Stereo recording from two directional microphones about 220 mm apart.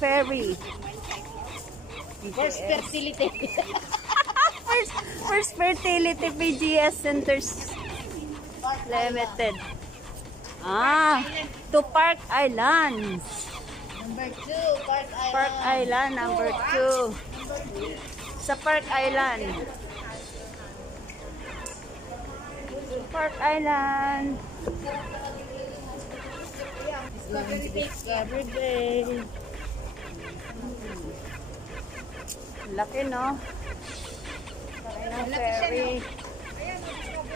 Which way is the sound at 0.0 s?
10° right (ahead or behind).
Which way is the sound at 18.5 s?
Centre (ahead or behind).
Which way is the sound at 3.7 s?
25° left (ahead or behind).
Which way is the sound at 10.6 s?
Centre (ahead or behind).